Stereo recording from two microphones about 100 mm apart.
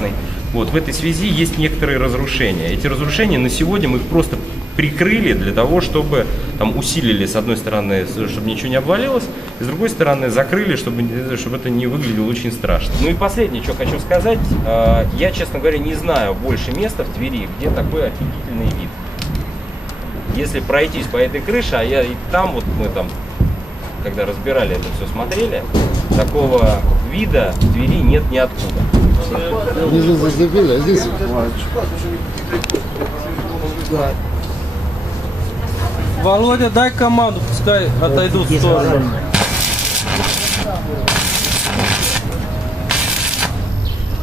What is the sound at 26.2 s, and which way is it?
Speech, 5° left (ahead or behind).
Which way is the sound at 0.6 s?
Centre (ahead or behind).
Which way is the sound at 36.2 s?
30° left (ahead or behind).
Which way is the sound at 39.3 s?
10° right (ahead or behind).